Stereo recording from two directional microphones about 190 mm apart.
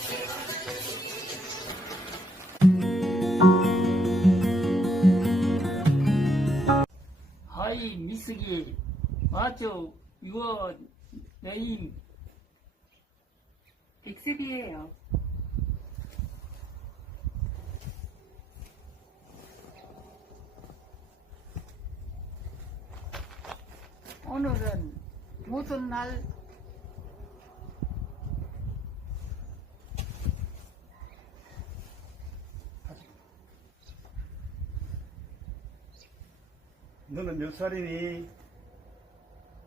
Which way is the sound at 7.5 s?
15° left (ahead or behind).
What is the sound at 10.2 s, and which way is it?
A man's voice, 20° left (ahead or behind).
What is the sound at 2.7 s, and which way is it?
Music, centre (ahead or behind).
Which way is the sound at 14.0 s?
15° left (ahead or behind).